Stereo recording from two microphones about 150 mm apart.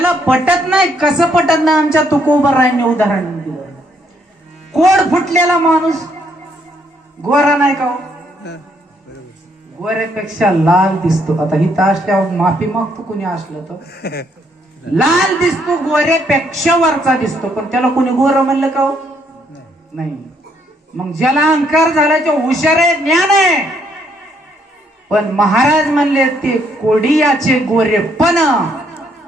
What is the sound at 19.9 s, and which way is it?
A man's voice, centre (ahead or behind).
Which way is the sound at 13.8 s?
90° left.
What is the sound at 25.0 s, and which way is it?
A man's voice, centre (ahead or behind).